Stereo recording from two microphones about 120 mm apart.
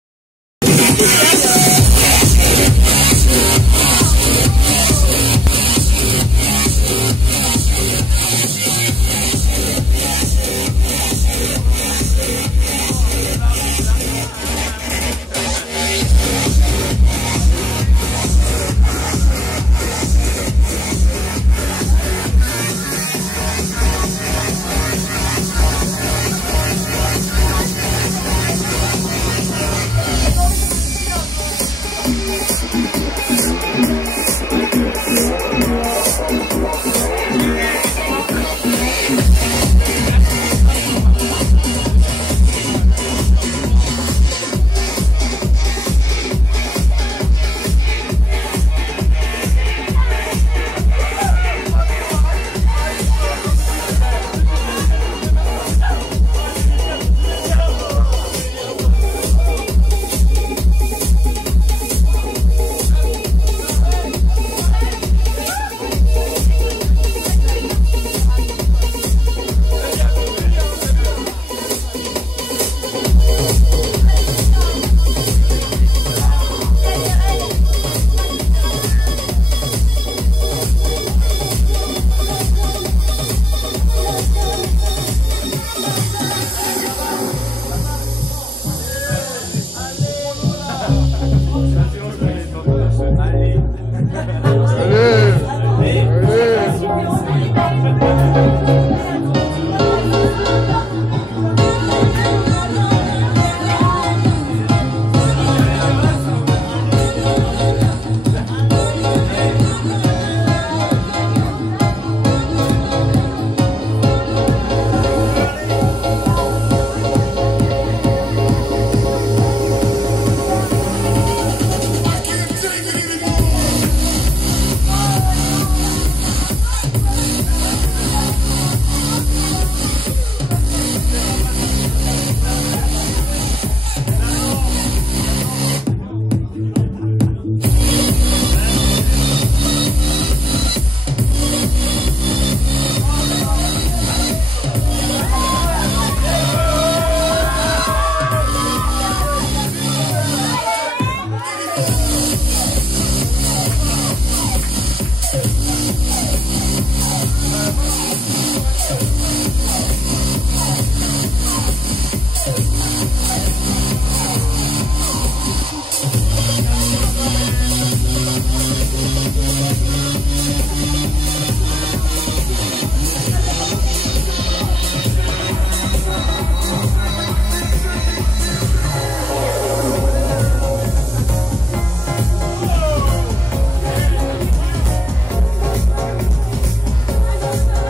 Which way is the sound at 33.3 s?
25° left (ahead or behind).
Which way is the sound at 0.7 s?
65° right (ahead or behind).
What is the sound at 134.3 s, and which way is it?
Music, 50° right (ahead or behind).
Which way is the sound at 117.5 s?
40° right (ahead or behind).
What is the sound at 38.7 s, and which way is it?
Music, 40° left (ahead or behind).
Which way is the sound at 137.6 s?
50° right (ahead or behind).